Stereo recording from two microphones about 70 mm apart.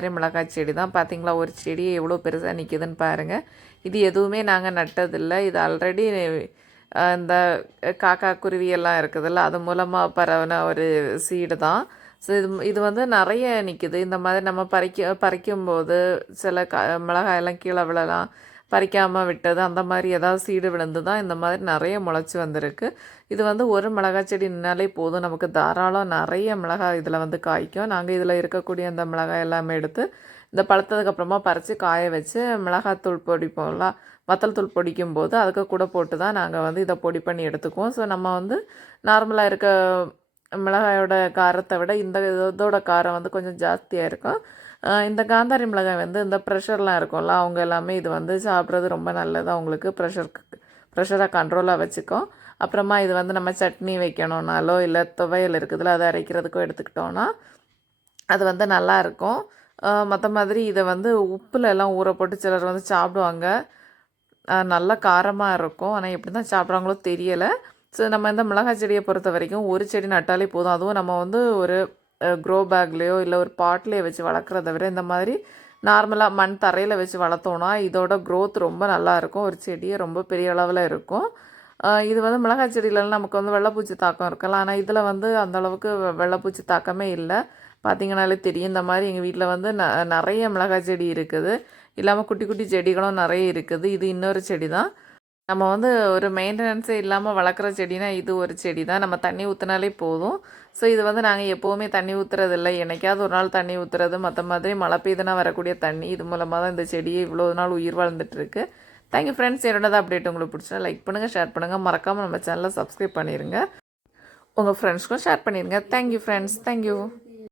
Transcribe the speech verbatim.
மிளகாய் செடி தான். பார்த்திங்களா ஒரு செடி எவ்வளோ பெருசாக நிற்கிதுன்னு பாருங்கள். இது எதுவுமே நாங்கள் நட்டதில்லை. இது ஆல்ரெடி இந்த காக்கா குருவியெல்லாம் இருக்குதுல்ல, அது மூலமாக பரவின ஒரு சீடு தான். ஸோ இது இது வந்து நிறைய நிற்கிது. இந்த மாதிரி நம்ம பறிக்க பறிக்கும்போது சில க மிளகாயெல்லாம் கீழே விழலாம், பறிக்காமல் விட்டது அந்த மாதிரி ஏதாவது சீடு விழுந்து தான் இந்த மாதிரி நிறைய முளைச்சி வந்திருக்கு. இது வந்து ஒரு மிளகாய் செடி நின்னாலே போதும், நமக்கு தாராளம் நிறைய மிளகாய் இதில் வந்து காய்க்கும். நாங்கள் இதில் இருக்கக்கூடிய அந்த மிளகாய் எல்லாமே எடுத்து இந்த பழுத்ததுக்கப்புறமா பறித்து காய வச்சு மிளகாய் தூள் பொடிப்போம்ல, வத்தல் தூள் பொடிக்கும் போது அதுக்கு கூட போட்டு தான் நாங்கள் வந்து இதை பொடி பண்ணி எடுத்துக்குவோம். ஸோ நம்ம வந்து நார்மலாக இருக்க மிளகாயோட காரத்தை விட இந்த இதோட காரம் வந்து கொஞ்சம் ஜாஸ்தியாக இருக்கும். இந்த காந்தாரி மிளகாய் வந்து இந்த ப்ரெஷர்லாம் இருக்கும்ல, அவங்க எல்லாமே இது வந்து சாப்பிட்றது ரொம்ப நல்லது. அவங்களுக்கு ப்ரெஷர் ப்ரெஷரை கண்ட்ரோலாக வச்சுக்கும். அப்புறமா இது வந்து நம்ம சட்னி வைக்கணுன்னாலோ இல்லை துவையல் இருக்குதுல்ல அதை அரைக்கிறதுக்கோ எடுத்துக்கிட்டோன்னா அது வந்து நல்லாயிருக்கும். மற்ற மாதிரி இதை வந்து உப்பில் எல்லாம் ஊற போட்டு சிலர் வந்து சாப்பிடுவாங்க, நல்லா காரமாக இருக்கும். ஆனால் எப்படி தான் சாப்பிட்றாங்களோ தெரியலை. ஸோ நம்ம இந்த மிளகாய் செடியை பொறுத்த வரைக்கும் ஒரு செடி நட்டாலே போதும். அதுவும் நம்ம வந்து ஒரு க்ரோ பேக்லேயோ இல்லை ஒரு பாட்லேயோ வச்சு வளர்க்குறத விட இந்த மாதிரி நார்மலாக மண் தரையில் வச்சு வளர்த்தோன்னா இதோட க்ரோத் ரொம்ப நல்லாயிருக்கும். ஒரு செடியே ரொம்ப பெரிய அளவில் இருக்கும். இது வந்து மிளகாய் செடியிலலாம் நமக்கு வந்து வெள்ளைப்பூச்சி தாக்கம் இருக்கலாம், ஆனால் இதில் வந்து அந்தளவுக்கு வெள்ளைப்பூச்சி தாக்கமே இல்லை. பார்த்திங்கனாலே தெரியும். இந்த மாதிரி எங்கள் வீட்டில் வந்து ந நிறைய மிளகாய் செடி இருக்குது, இல்லாமல் குட்டி குட்டி செடிகளும் நிறைய இருக்குது. இது இன்னொரு செடி தான். நம்ம வந்து ஒரு மெயின்டெனன்ஸே இல்லாமல் வளர்க்குற செடினா இது ஒரு செடி தான். நம்ம தண்ணி ஊற்றினாலே போதும். ஸோ இது வந்து நாங்கள் எப்போவுமே தண்ணி ஊற்றுறதில்லை, என்னைக்காவது ஒரு நாள் தண்ணி ஊற்றுறது. மற்ற மாதிரி மழை பெய்துனா வரக்கூடிய தண்ணி இது மூலமாக தான் இந்த செடியை இவ்வளோ நாள் உயிர் வாழ்ந்துட்டுருக்கு. Thank you friends. என்னோட அப்டேட் உங்களுக்கு பிடிச்சா லைக் பண்ணுங்கள், ஷேர் பண்ணுங்கள், மறக்காமல் நம்ம சேனலை சப்ஸ்கிரைப் பண்ணிடுங்க, உங்கள் ஃப்ரெண்ட்ஸ்க்கும் ஷேர் பண்ணிடுங்க. Thank you friends. தேங்க்யூ.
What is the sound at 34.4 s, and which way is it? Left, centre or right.
A woman's voice, centre.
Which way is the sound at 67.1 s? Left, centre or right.
Centre.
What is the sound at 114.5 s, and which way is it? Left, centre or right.
A woman's voice, centre.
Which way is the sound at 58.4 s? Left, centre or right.
Centre.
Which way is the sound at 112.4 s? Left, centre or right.
Centre.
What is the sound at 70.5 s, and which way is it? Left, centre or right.
Speech, centre.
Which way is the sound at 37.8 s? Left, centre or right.
Left.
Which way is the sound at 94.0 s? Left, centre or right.
Centre.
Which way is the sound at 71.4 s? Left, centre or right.
Left.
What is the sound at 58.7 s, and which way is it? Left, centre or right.
A woman's voice, left.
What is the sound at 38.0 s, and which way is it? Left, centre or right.
A woman's voice, left.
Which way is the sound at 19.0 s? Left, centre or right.
Left.